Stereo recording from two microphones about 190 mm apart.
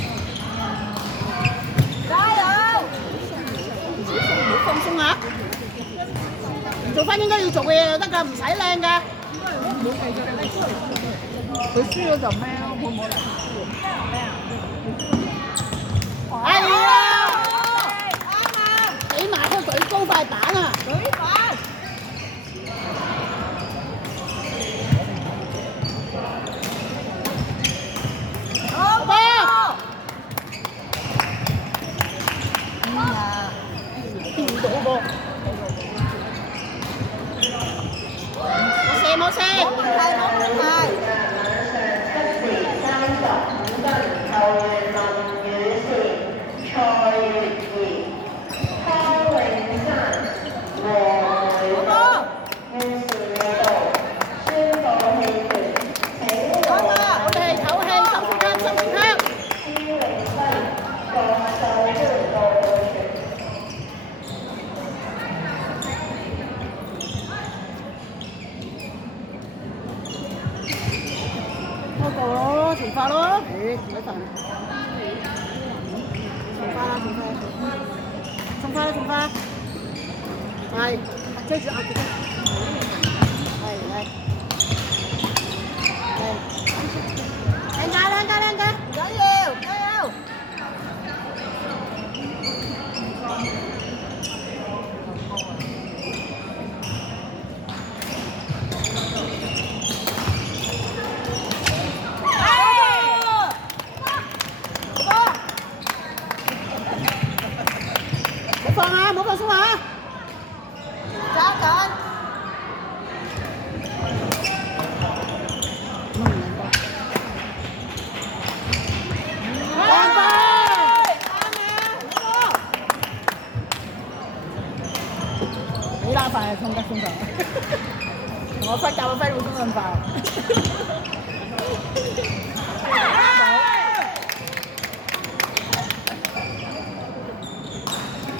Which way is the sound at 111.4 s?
20° left (ahead or behind).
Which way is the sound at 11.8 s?
55° right (ahead or behind).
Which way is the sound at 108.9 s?
15° right (ahead or behind).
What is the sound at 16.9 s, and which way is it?
Crowd, 10° right (ahead or behind).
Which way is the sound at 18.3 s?
30° left (ahead or behind).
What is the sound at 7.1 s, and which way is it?
A woman's voice, 5° right (ahead or behind).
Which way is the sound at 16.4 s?
5° right (ahead or behind).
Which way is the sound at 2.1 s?
20° left (ahead or behind).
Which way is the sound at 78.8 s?
10° right (ahead or behind).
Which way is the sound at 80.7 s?
10° right (ahead or behind).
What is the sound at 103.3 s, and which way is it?
Chop, 25° left (ahead or behind).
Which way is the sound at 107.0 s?
20° left (ahead or behind).